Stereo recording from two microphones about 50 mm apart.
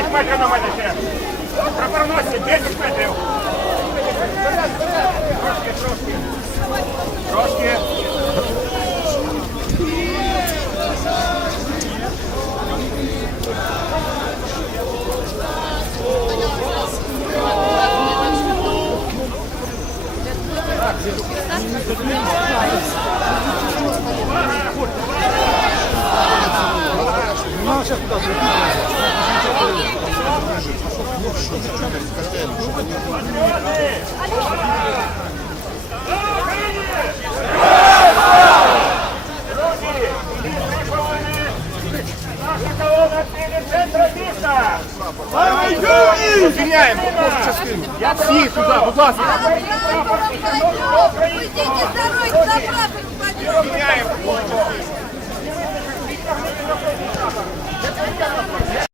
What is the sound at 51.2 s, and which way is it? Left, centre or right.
Speech, right.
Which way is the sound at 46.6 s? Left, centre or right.
Right.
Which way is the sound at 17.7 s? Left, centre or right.
Centre.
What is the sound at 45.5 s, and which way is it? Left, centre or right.
Speech, centre.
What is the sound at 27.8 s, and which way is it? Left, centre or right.
Speech, centre.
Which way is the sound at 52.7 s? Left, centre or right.
Right.